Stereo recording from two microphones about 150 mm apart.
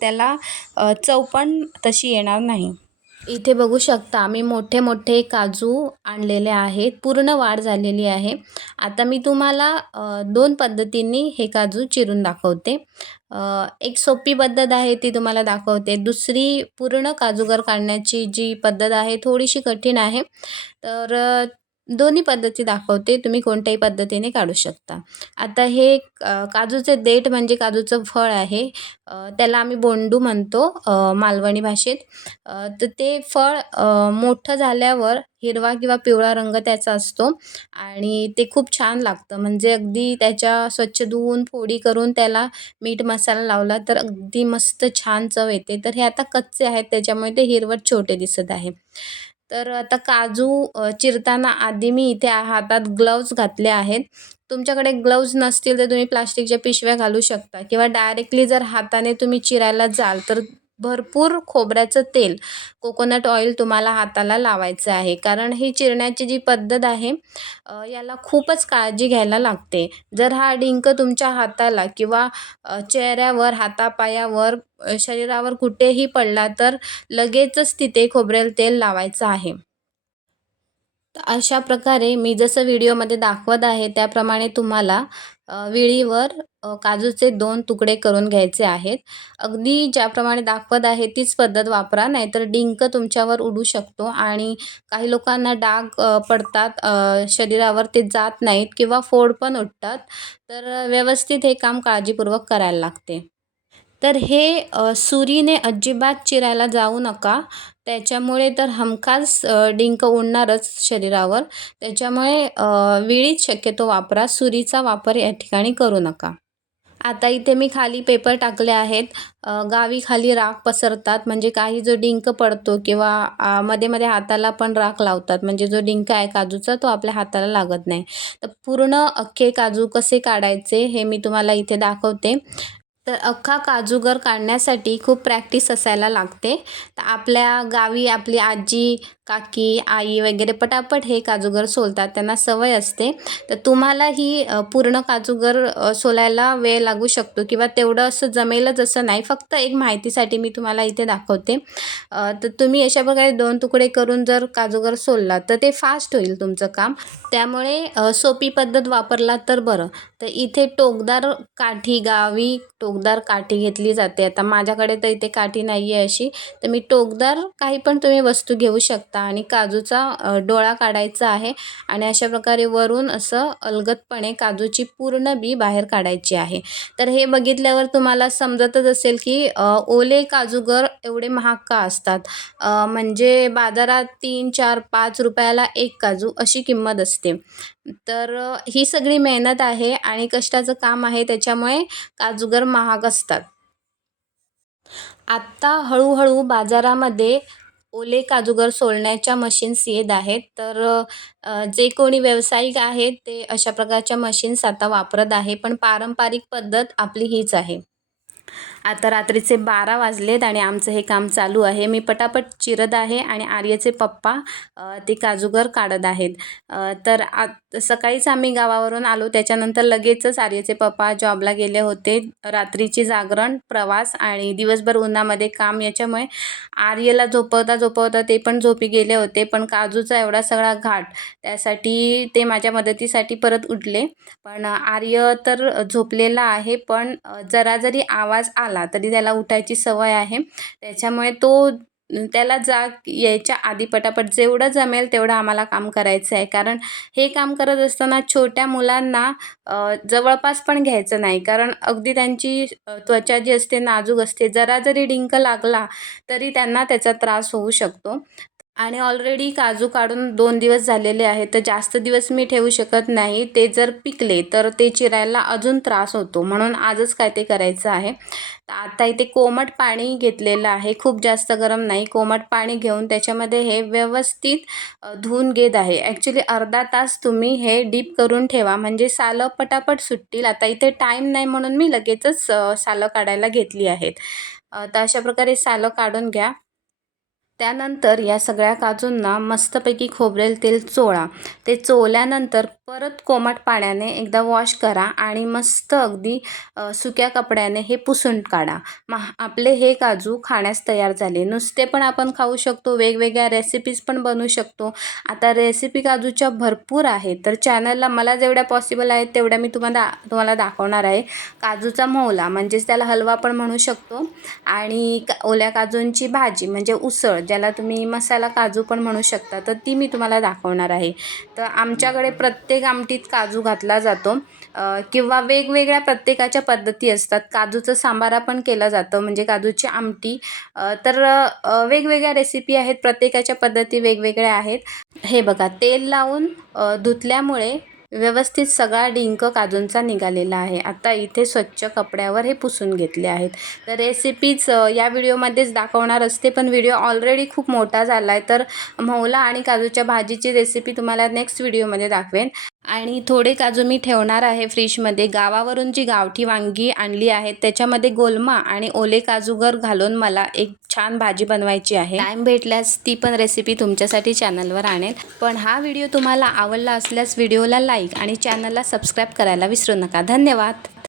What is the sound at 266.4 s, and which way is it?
Speech, 20° right (ahead or behind).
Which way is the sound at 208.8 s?
45° right (ahead or behind).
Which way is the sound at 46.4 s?
35° right (ahead or behind).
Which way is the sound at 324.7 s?
20° right (ahead or behind).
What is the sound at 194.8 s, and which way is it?
A woman's voice, 40° right (ahead or behind).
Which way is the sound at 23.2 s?
35° right (ahead or behind).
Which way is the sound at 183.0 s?
25° right (ahead or behind).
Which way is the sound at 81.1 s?
40° right (ahead or behind).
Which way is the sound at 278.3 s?
30° right (ahead or behind).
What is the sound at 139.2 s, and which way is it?
A woman's voice, 35° right (ahead or behind).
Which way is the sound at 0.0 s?
70° right (ahead or behind).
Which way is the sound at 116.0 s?
40° right (ahead or behind).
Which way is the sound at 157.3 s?
45° right (ahead or behind).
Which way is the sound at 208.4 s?
45° right (ahead or behind).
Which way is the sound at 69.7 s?
35° right (ahead or behind).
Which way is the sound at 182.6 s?
25° right (ahead or behind).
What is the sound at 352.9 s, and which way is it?
Speech, 50° right (ahead or behind).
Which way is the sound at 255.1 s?
30° right (ahead or behind).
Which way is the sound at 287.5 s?
30° right (ahead or behind).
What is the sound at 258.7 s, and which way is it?
A woman's voice, 40° right (ahead or behind).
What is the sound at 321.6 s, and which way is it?
A woman's voice, 20° right (ahead or behind).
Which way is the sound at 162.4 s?
40° right (ahead or behind).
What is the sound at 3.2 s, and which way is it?
A woman's voice, 40° right (ahead or behind).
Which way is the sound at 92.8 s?
25° right (ahead or behind).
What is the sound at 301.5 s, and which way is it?
A woman's voice, 30° right (ahead or behind).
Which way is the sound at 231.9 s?
30° right (ahead or behind).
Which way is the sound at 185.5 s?
35° right (ahead or behind).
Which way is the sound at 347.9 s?
25° right (ahead or behind).